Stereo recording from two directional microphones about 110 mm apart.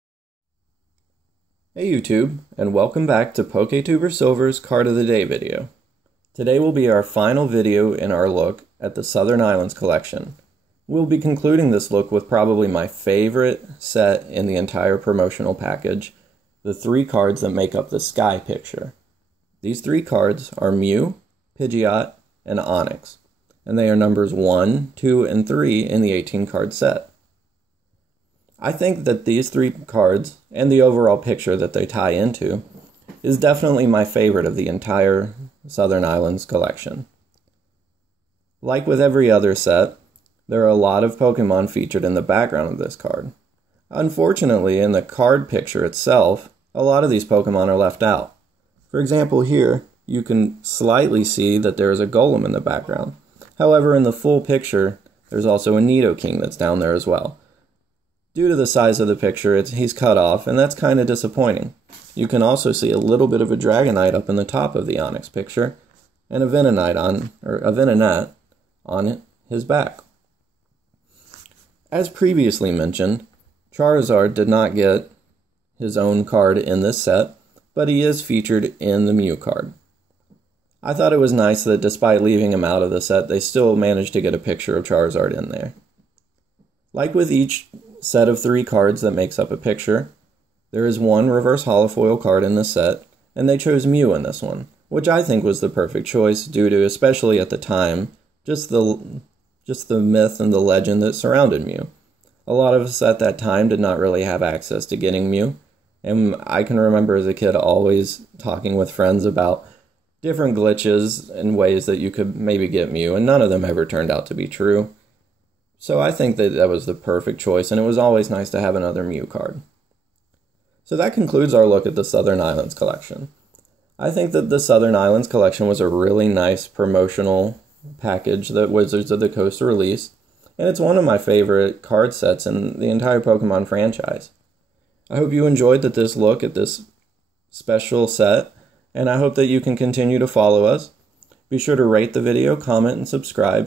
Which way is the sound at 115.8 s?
15° right (ahead or behind).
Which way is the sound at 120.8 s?
15° right (ahead or behind).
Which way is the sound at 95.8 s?
5° right (ahead or behind).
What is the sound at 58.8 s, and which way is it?
Speech, 20° right (ahead or behind).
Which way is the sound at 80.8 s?
10° right (ahead or behind).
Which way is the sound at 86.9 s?
15° right (ahead or behind).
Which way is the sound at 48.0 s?
20° right (ahead or behind).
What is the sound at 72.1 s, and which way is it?
Speech, 10° right (ahead or behind).